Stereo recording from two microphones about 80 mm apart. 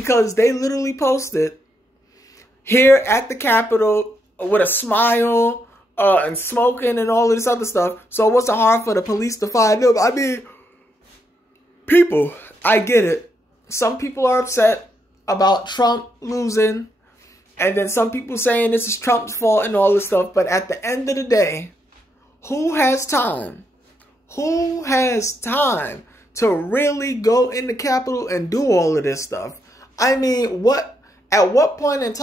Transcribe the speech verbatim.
because they literally posted here at the Capitol with a smile uh, and smoking and all of this other stuff. So what's it hard for the police to find them? I mean, people, I get it. Some people are upset about Trump losing, and then some people saying this is Trump's fault and all this stuff. But at the end of the day, who has time? Who has time to really go in the Capitol and do all of this stuff? I mean, what? At what point in time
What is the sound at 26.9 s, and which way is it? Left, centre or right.
Speech, left.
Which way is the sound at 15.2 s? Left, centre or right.
Left.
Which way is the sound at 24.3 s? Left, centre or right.
Left.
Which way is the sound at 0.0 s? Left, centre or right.
Left.